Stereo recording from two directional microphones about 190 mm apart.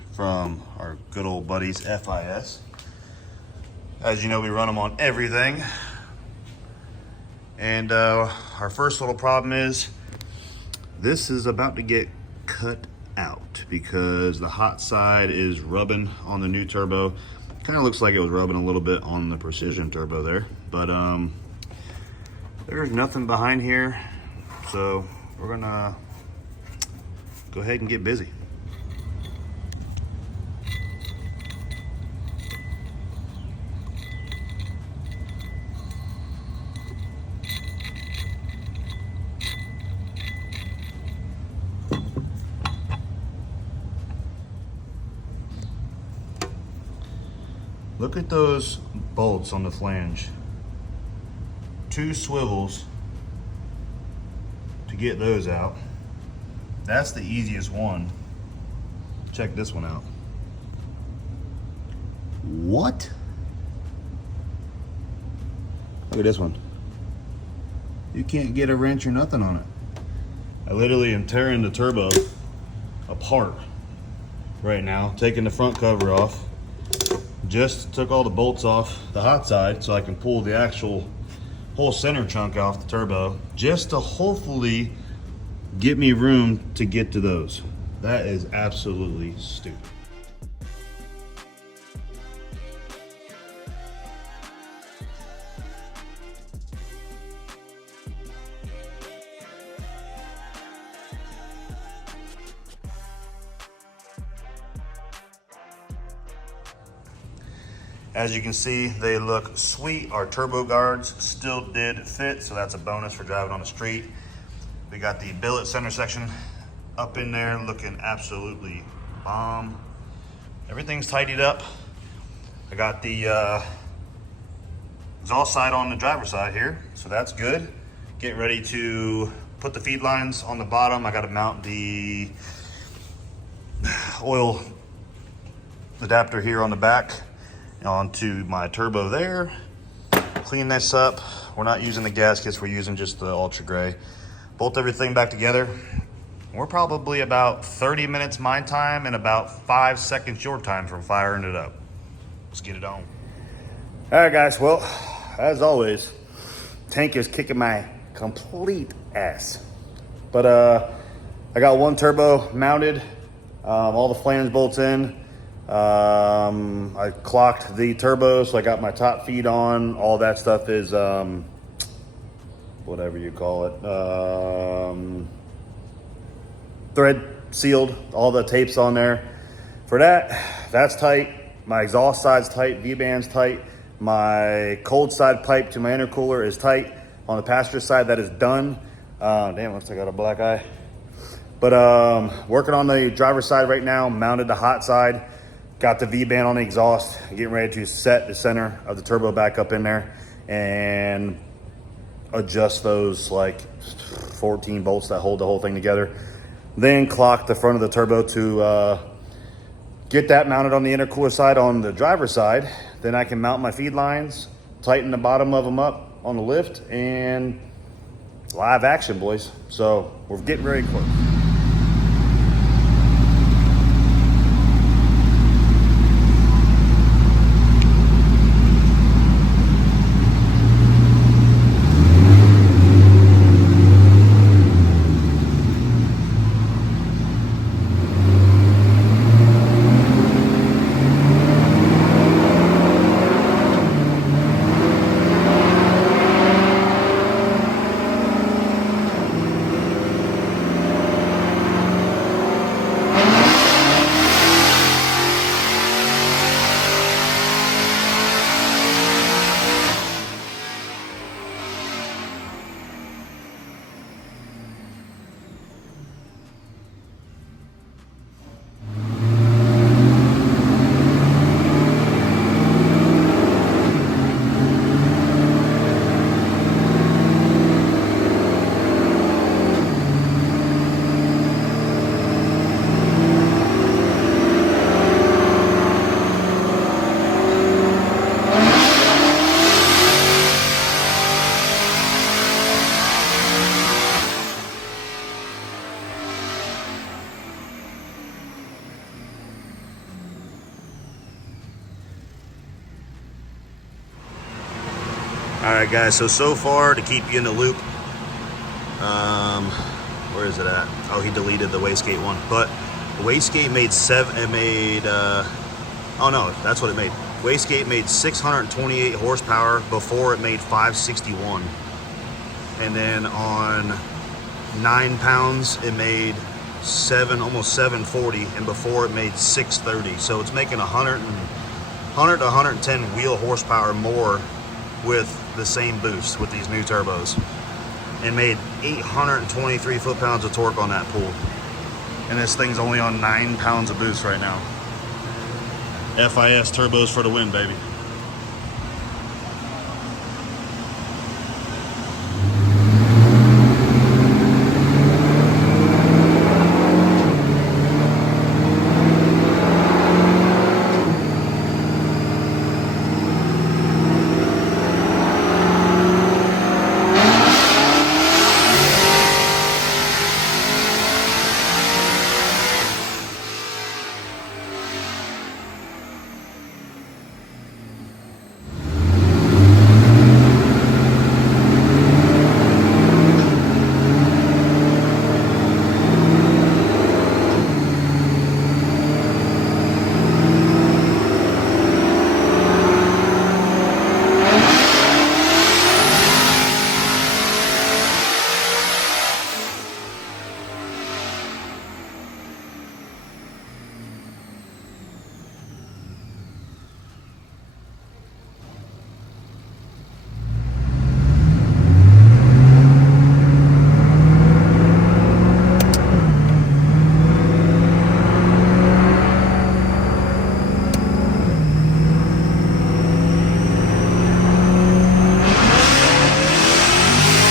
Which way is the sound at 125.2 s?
5° left (ahead or behind).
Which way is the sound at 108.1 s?
10° left (ahead or behind).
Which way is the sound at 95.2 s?
Centre (ahead or behind).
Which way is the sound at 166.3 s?
20° right (ahead or behind).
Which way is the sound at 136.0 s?
15° left (ahead or behind).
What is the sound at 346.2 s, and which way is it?
Speech, 40° left (ahead or behind).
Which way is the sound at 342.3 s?
15° left (ahead or behind).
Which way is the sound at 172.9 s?
15° right (ahead or behind).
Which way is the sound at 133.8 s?
15° left (ahead or behind).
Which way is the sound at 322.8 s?
15° left (ahead or behind).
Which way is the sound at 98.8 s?
Centre (ahead or behind).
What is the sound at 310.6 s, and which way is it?
Speech, 20° left (ahead or behind).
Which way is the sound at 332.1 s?
20° left (ahead or behind).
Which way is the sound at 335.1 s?
20° left (ahead or behind).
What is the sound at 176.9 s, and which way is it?
A man's voice, 10° right (ahead or behind).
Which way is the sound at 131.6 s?
5° left (ahead or behind).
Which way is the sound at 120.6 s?
5° left (ahead or behind).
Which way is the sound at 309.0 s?
20° left (ahead or behind).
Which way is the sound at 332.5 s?
20° left (ahead or behind).